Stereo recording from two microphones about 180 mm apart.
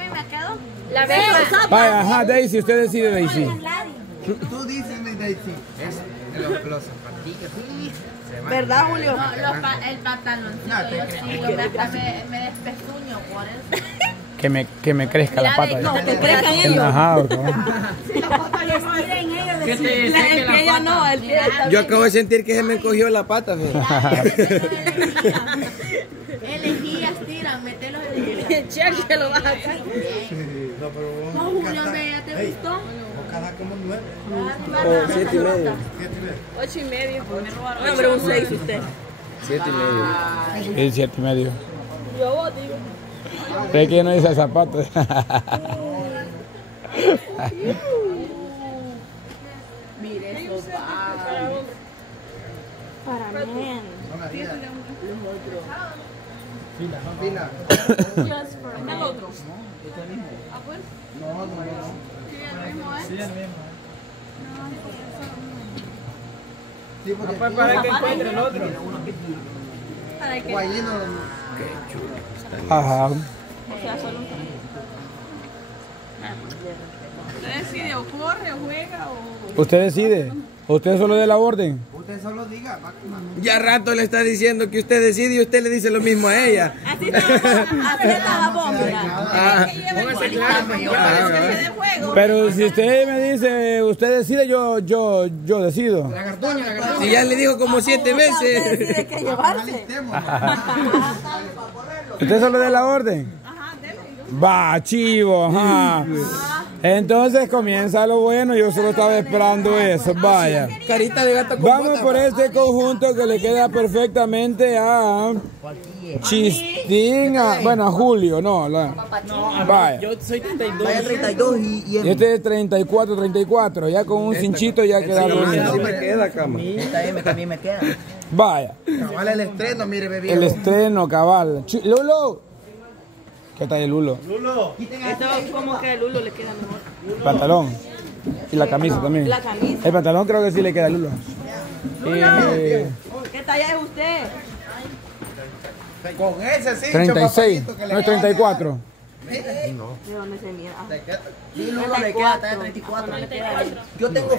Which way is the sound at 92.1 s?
50° right (ahead or behind).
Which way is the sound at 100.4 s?
25° left (ahead or behind).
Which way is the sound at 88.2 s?
10° left (ahead or behind).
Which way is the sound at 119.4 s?
55° right (ahead or behind).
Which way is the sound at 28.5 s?
65° right (ahead or behind).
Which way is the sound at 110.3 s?
45° right (ahead or behind).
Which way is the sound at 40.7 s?
40° left (ahead or behind).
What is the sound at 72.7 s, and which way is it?
A man's voice, 15° right (ahead or behind).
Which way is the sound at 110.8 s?
35° left (ahead or behind).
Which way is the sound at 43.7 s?
35° left (ahead or behind).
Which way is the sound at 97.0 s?
60° left (ahead or behind).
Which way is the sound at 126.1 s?
60° left (ahead or behind).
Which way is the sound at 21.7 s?
70° left (ahead or behind).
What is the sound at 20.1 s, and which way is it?
A woman's voice, 40° left (ahead or behind).